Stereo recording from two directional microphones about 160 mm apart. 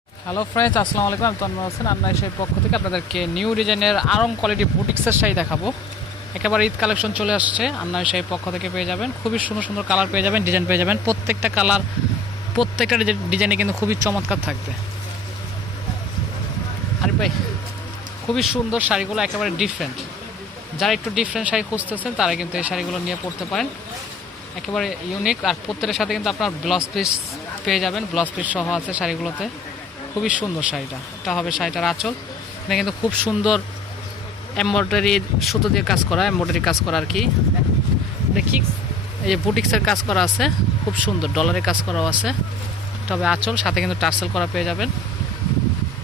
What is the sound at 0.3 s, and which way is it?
Speech, 15° left (ahead or behind).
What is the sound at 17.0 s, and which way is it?
Speech, 5° left (ahead or behind).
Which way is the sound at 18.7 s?
5° right (ahead or behind).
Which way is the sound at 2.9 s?
Centre (ahead or behind).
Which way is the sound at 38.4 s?
10° right (ahead or behind).